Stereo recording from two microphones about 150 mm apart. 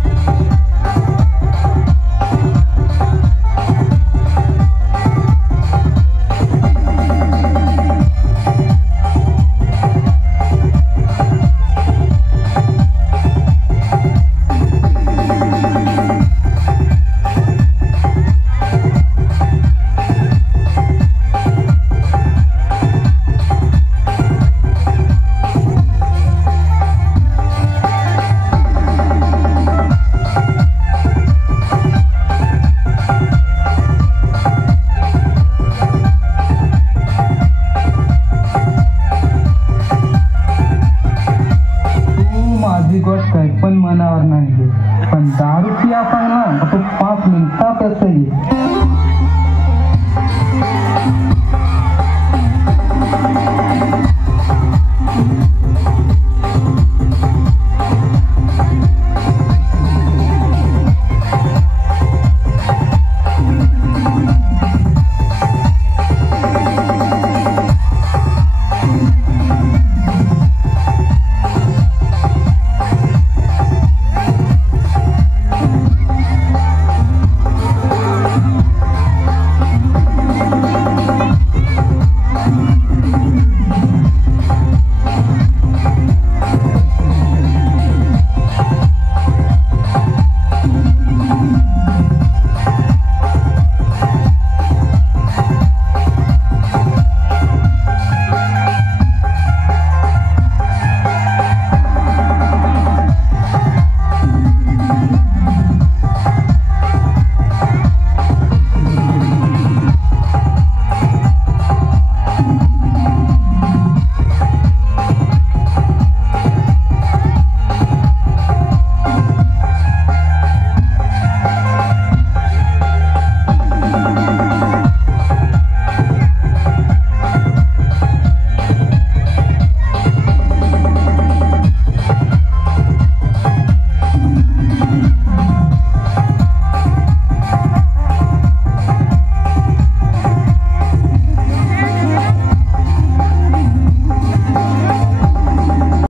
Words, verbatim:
पण मनावर नाही पण दारू पिया पाहिला तो पाच मिनिटात असेल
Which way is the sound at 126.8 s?
25° left (ahead or behind).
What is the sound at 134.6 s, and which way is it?
Music, 25° left (ahead or behind).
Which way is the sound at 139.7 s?
10° left (ahead or behind).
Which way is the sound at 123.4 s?
10° right (ahead or behind).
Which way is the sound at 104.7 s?
15° left (ahead or behind).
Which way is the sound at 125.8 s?
10° left (ahead or behind).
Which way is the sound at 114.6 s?
20° left (ahead or behind).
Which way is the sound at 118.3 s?
15° left (ahead or behind).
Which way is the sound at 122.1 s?
10° left (ahead or behind).